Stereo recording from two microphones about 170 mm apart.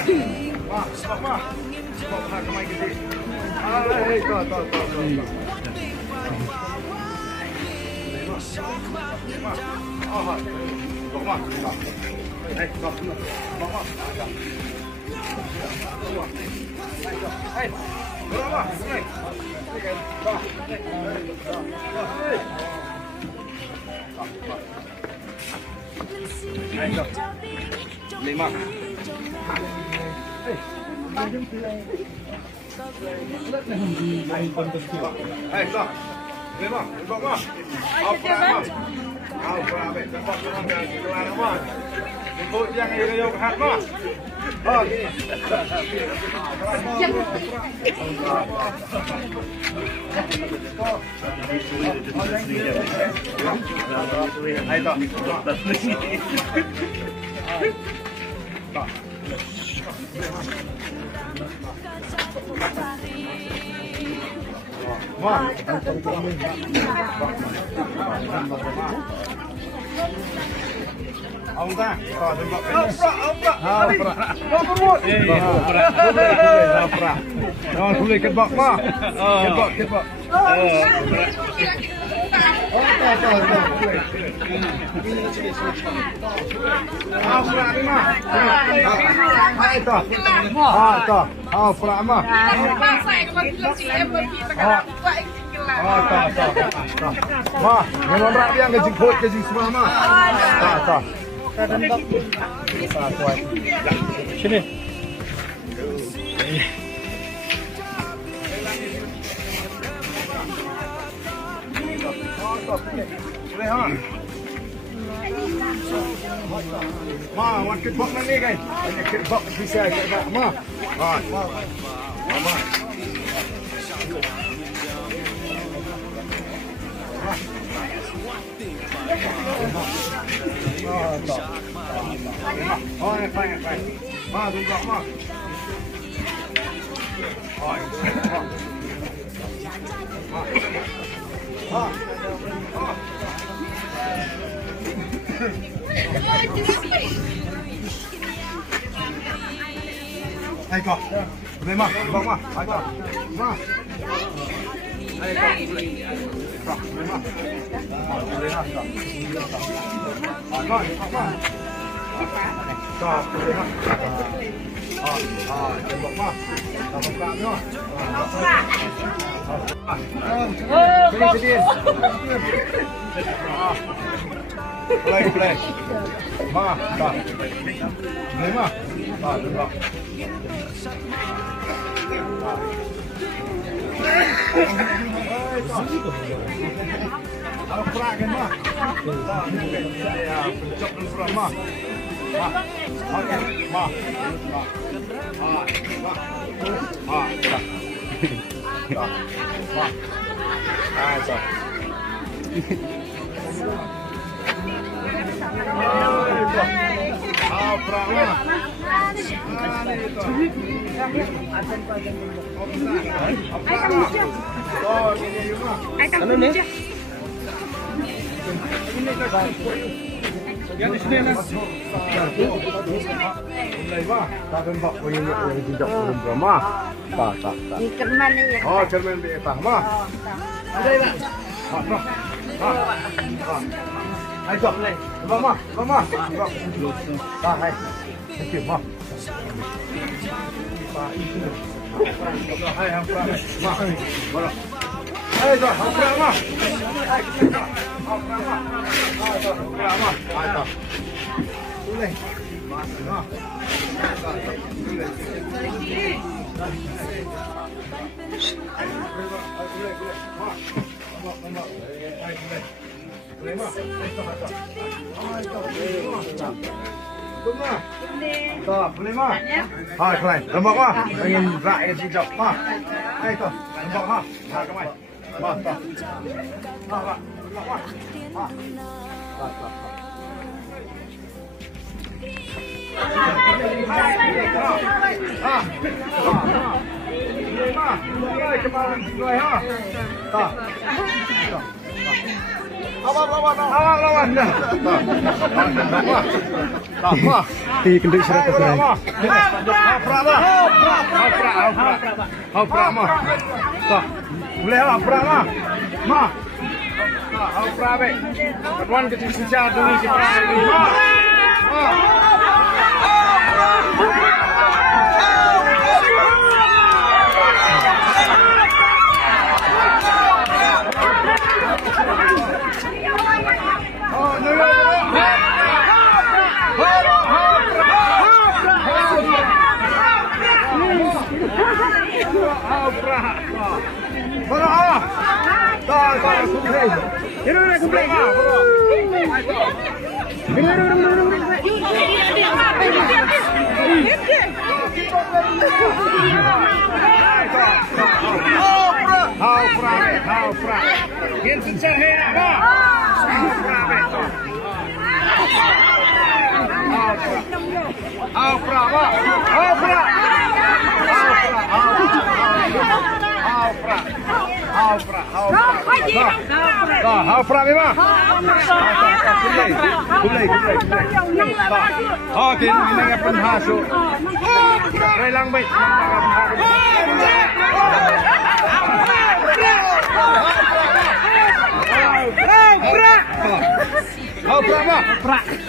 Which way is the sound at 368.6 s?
Centre (ahead or behind).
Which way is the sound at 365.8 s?
Centre (ahead or behind).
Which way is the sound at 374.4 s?
35° right (ahead or behind).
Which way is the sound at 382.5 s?
65° right (ahead or behind).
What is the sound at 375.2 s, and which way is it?
Speech, 5° right (ahead or behind).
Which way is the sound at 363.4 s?
Centre (ahead or behind).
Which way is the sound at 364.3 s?
Centre (ahead or behind).